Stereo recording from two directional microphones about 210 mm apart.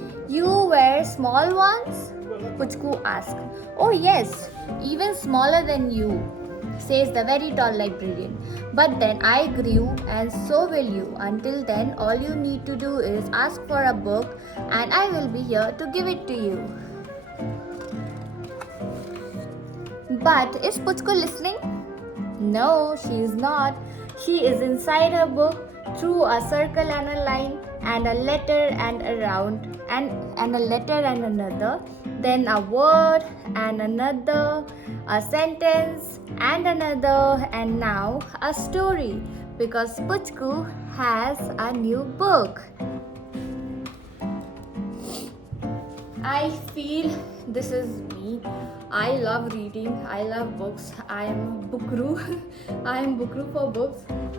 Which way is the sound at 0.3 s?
10° right (ahead or behind).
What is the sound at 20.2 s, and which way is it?
Speech, 15° right (ahead or behind).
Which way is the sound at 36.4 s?
10° right (ahead or behind).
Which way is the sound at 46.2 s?
Centre (ahead or behind).